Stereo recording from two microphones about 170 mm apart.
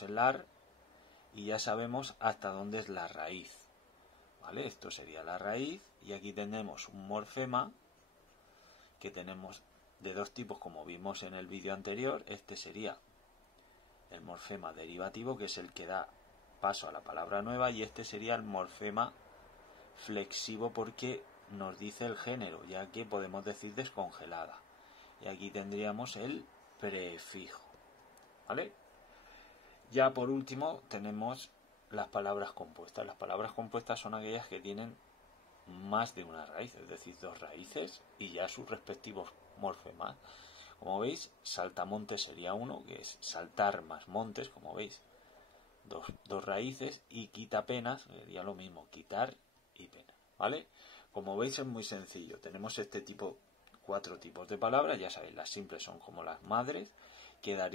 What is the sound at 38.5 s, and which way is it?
Speech, 30° left (ahead or behind).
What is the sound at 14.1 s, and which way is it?
Speech, 30° left (ahead or behind).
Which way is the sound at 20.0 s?
30° left (ahead or behind).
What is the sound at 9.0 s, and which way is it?
Speech, 35° left (ahead or behind).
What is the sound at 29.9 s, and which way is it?
Speech, 35° left (ahead or behind).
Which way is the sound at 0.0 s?
30° left (ahead or behind).